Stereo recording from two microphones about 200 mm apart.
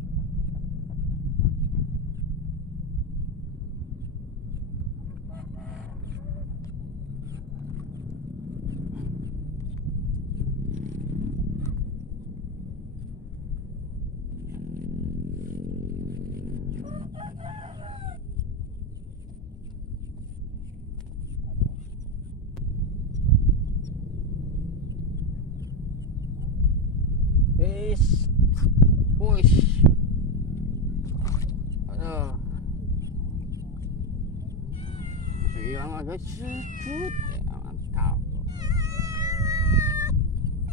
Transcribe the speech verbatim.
Is push. Aduh. Yang agak cut, mantap.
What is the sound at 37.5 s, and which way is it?
Cat, 10° right (ahead or behind).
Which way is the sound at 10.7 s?
40° right (ahead or behind).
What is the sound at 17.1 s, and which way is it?
Chicken, 25° right (ahead or behind).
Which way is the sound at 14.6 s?
45° right (ahead or behind).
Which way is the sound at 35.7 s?
15° right (ahead or behind).